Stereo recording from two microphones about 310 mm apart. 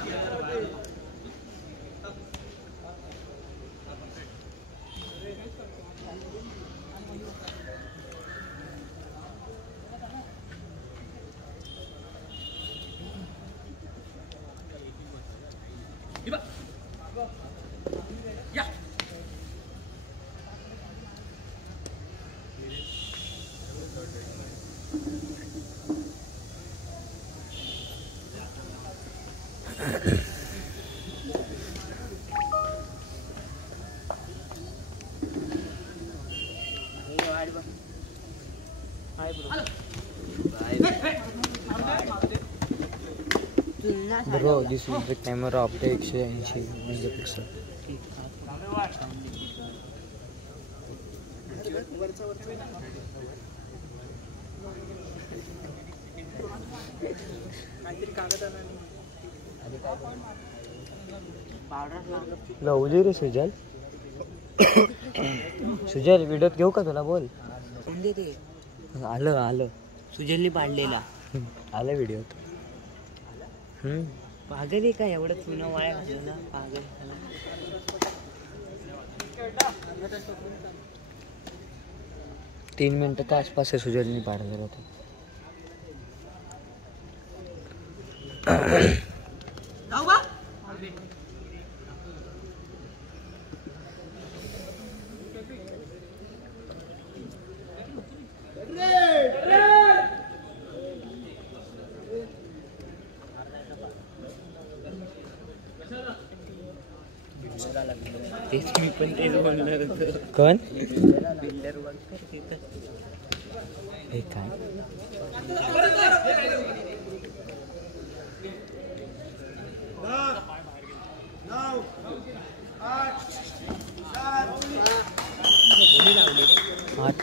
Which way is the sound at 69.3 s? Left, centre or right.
Centre.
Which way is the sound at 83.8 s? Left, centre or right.
Centre.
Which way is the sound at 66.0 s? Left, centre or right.
Centre.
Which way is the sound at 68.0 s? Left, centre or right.
Right.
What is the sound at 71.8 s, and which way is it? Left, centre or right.
Speech, centre.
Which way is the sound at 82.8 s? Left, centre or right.
Centre.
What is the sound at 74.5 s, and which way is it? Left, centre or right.
Speech, right.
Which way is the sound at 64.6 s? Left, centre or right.
Right.